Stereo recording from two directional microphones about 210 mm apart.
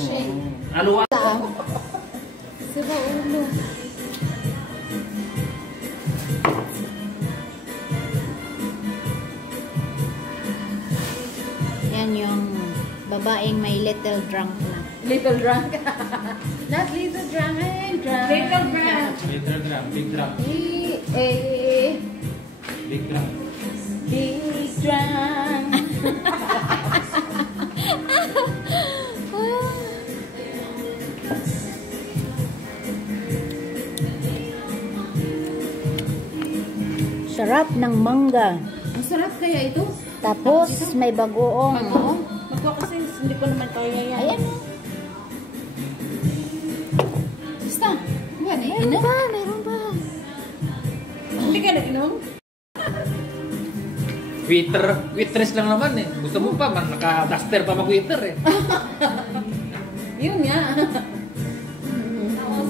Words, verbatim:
Ano? Sira ulo. Yan yung babaeng may little drunk na. Little drunk? Not little drunk, eh, drunk. Little drunk. Little drunk, big drunk. E eh. Big drunk. Big drunk. Sarap ng mangga. Ang sarap kaya ito? Tapos, Tapos may bagoong. Bagoong? Bagoong kasi hindi ko naman kaya yan. Ayan o. Basta. Meron ba? Meron ba? Hindi ka nag-inom? Twitter. Twitteress lang naman eh. Gusto mo pa, naka-duster pa mag-Twitter eh. Yun nga.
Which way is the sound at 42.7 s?
40° right (ahead or behind).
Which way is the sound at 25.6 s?
35° left (ahead or behind).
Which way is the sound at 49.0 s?
15° left (ahead or behind).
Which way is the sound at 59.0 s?
35° right (ahead or behind).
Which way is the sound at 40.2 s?
10° right (ahead or behind).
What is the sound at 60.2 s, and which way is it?
A woman's voice, 35° right (ahead or behind).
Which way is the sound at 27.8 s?
25° left (ahead or behind).